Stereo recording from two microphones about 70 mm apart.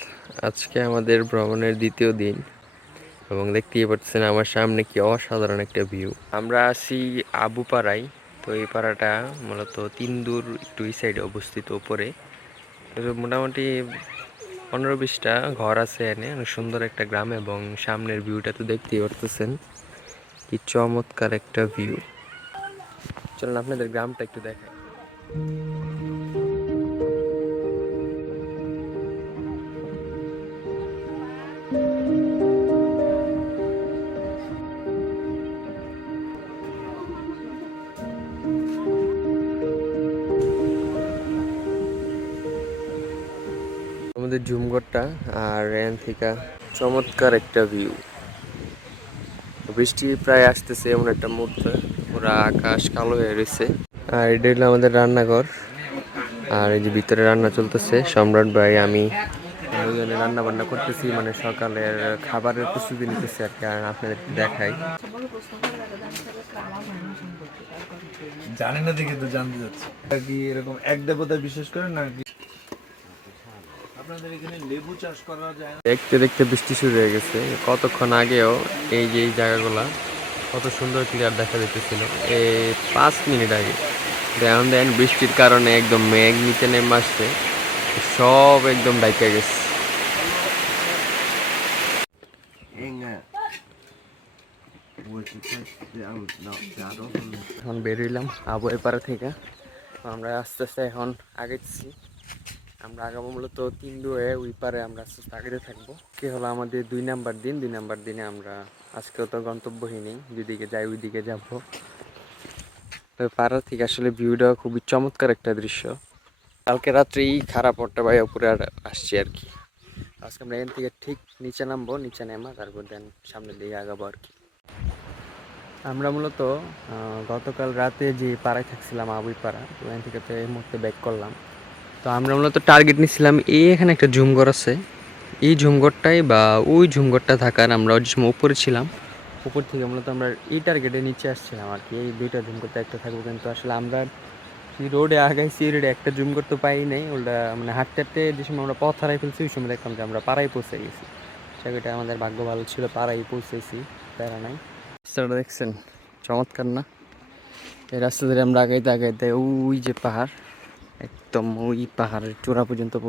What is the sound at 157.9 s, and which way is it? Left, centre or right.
Speech, right.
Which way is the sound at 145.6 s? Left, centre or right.
Right.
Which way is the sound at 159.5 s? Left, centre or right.
Centre.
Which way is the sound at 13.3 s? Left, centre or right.
Right.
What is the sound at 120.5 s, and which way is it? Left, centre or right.
Speech, right.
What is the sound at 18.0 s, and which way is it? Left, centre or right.
Speech, centre.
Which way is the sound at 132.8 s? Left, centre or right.
Right.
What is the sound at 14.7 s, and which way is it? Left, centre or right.
Speech, centre.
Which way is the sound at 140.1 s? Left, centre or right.
Right.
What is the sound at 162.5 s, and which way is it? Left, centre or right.
Speech, right.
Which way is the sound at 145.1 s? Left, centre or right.
Right.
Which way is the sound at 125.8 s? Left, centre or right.
Right.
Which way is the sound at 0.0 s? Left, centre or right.
Right.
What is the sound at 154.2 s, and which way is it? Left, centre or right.
Speech, right.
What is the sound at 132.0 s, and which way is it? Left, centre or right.
Speech, centre.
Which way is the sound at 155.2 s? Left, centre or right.
Right.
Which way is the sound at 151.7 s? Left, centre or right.
Right.